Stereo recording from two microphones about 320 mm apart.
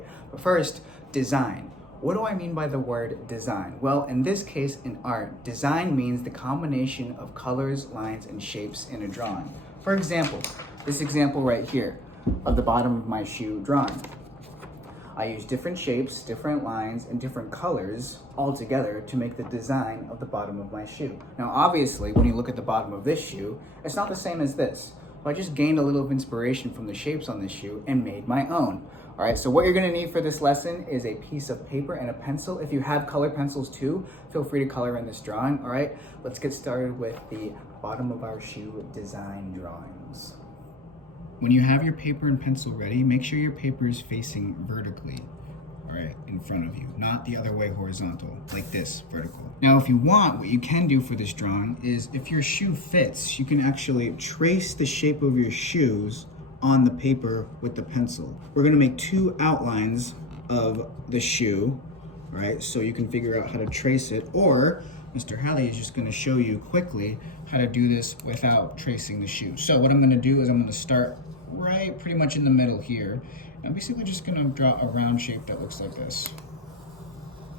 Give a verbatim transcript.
But first, design. What do I mean by the word design? Well, in this case, in art, design means the combination of colors, lines, and shapes in a drawing. For example, this example right here of the bottom of my shoe drawing. I use different shapes, different lines, and different colors all together to make the design of the bottom of my shoe. Now, obviously, when you look at the bottom of this shoe, it's not the same as this. So I just gained a little of inspiration from the shapes on this shoe and made my own. All right, so what you're gonna need for this lesson is a piece of paper and a pencil. If you have color pencils too, feel free to color in this drawing. All right, let's get started with the bottom of our shoe design drawings. When you have your paper and pencil ready, make sure your paper is facing vertically, all right, in front of you, not the other way horizontal, like this, vertical. Now, if you want, what you can do for this drawing is if your shoe fits, you can actually trace the shape of your shoes on the paper with the pencil. We're gonna make two outlines of the shoe, all right, so you can figure out how to trace it, or Mister Halley is just gonna show you quickly how to do this without tracing the shoe. So what I'm gonna do is I'm gonna start right pretty much in the middle here. I'm basically just gonna draw a round shape that looks like this.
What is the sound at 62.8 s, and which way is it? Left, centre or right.
Speech, centre.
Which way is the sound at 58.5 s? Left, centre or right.
Centre.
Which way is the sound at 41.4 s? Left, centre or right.
Left.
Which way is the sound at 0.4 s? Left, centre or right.
Centre.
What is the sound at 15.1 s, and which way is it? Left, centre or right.
Speech, centre.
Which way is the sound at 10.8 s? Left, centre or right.
Centre.